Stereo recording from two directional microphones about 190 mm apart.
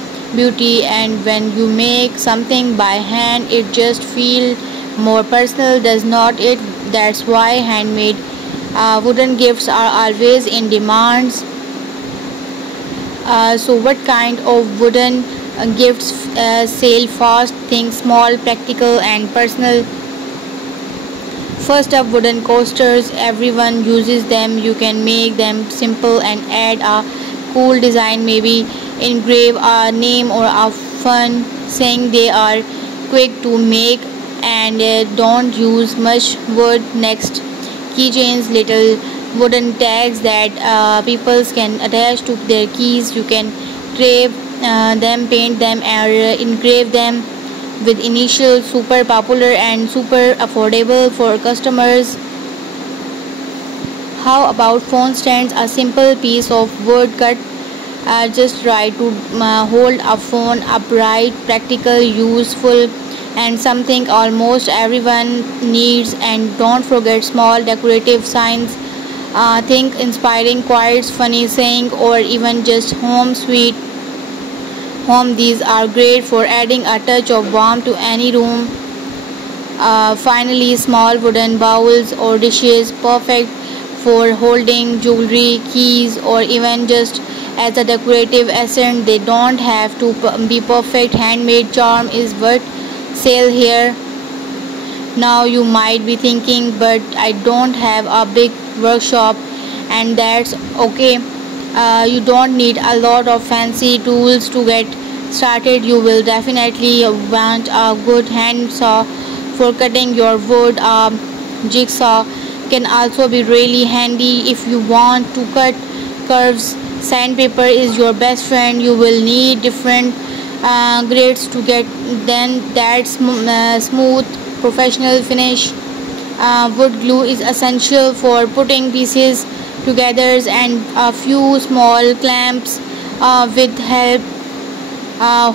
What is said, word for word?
beauty, and when you make something by hand, it just feels more personal, does not it? That's why handmade uh, wooden gifts are always in demands. Uh, so what kind of wooden uh, gifts uh, sell fast? Think small, practical and personal. First up, wooden coasters. Everyone uses them. You can make them simple and add a cool design, maybe engrave a name or a fun saying. They are quick to make and uh, don't use much wood. Next, keychains, little wooden tags that uh, people can attach to their keys. You can crave uh, them, paint them or engrave them with initials. Super popular and super affordable for customers. How about phone stands? A simple piece of wood cut uh, just right to uh, hold a phone upright, practical, useful, and something almost everyone needs. And don't forget small decorative signs. Uh, think inspiring quotes, funny saying, or even just home sweet home. These are great for adding a touch of warmth to any room. Uh, finally, small wooden bowls or dishes, perfect for holding jewelry, keys, or even just as a decorative accent. They don't have to be perfect. Handmade charm is what sells here. Now you might be thinking, but I don't have a big workshop, and that's okay. Uh, you don't need a lot of fancy tools to get started. You will definitely want a good hand saw for cutting your wood. A jigsaw can also be really handy if you want to cut curves. Sandpaper is your best friend. You will need different uh, grades to get then that sm uh, smooth professional finish. Uh, wood glue is essential for putting pieces together, and a few small clamps uh, with help uh,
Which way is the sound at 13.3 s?
25° right (ahead or behind).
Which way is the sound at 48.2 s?
25° right (ahead or behind).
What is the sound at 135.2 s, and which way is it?
Speech, 30° right (ahead or behind).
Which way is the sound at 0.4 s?
25° right (ahead or behind).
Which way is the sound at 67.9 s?
25° right (ahead or behind).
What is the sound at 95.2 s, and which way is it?
A woman's voice, 25° right (ahead or behind).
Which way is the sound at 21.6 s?
30° right (ahead or behind).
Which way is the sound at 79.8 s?
25° right (ahead or behind).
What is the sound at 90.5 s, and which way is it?
Speech, 25° right (ahead or behind).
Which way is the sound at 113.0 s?
30° right (ahead or behind).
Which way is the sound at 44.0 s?
25° right (ahead or behind).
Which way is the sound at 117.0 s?
30° right (ahead or behind).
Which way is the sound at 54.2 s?
30° right (ahead or behind).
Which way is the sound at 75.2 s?
25° right (ahead or behind).